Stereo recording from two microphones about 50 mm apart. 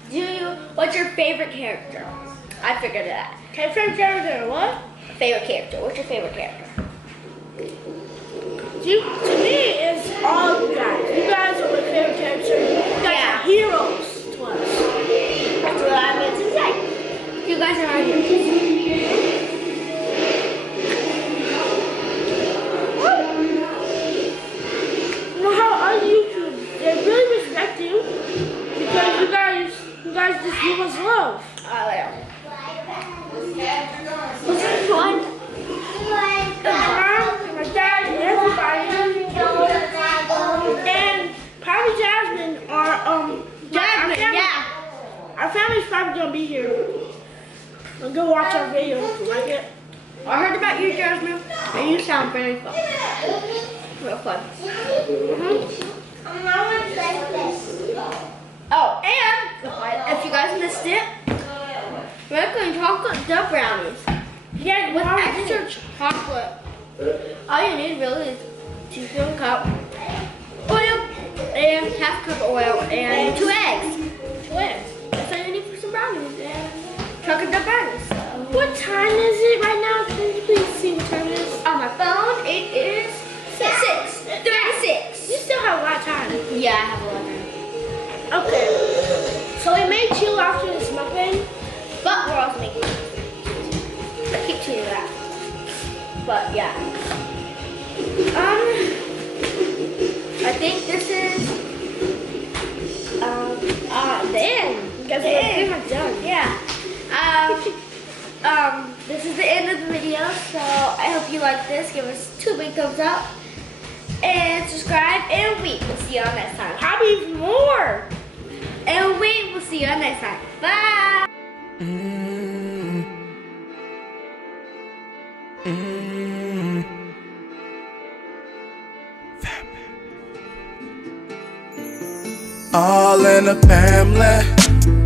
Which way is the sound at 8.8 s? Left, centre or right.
Left.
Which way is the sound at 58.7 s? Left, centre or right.
Centre.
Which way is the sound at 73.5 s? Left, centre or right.
Centre.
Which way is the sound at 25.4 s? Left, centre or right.
Left.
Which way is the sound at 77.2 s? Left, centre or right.
Centre.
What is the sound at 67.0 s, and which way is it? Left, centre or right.
A woman's voice, left.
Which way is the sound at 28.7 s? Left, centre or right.
Left.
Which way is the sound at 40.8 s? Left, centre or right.
Left.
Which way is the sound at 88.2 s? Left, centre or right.
Centre.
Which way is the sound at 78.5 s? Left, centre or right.
Left.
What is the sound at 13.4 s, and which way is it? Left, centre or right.
A woman's voice, left.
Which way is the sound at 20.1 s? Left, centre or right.
Left.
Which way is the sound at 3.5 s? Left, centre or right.
Centre.